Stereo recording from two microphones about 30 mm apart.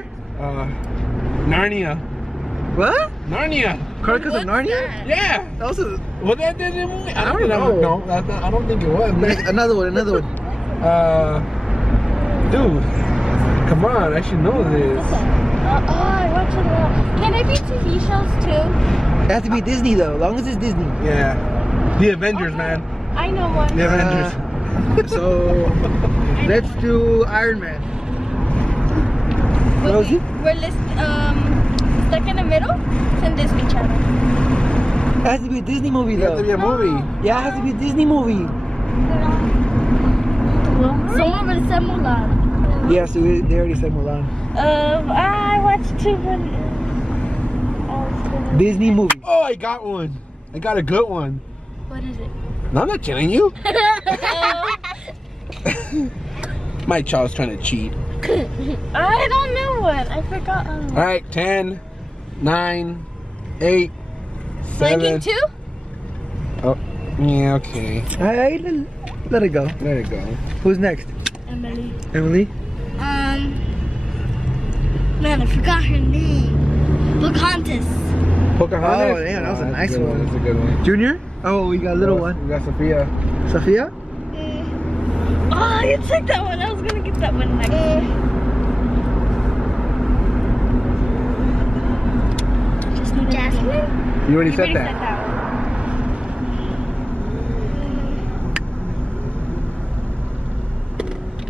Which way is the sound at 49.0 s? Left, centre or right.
Left.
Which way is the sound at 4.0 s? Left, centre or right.
Right.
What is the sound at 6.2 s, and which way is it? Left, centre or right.
Speech, left.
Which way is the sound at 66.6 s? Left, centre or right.
Left.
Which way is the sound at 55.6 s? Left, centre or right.
Left.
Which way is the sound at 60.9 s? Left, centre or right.
Left.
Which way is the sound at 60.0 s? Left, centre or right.
Centre.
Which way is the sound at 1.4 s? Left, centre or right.
Left.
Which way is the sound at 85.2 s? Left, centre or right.
Centre.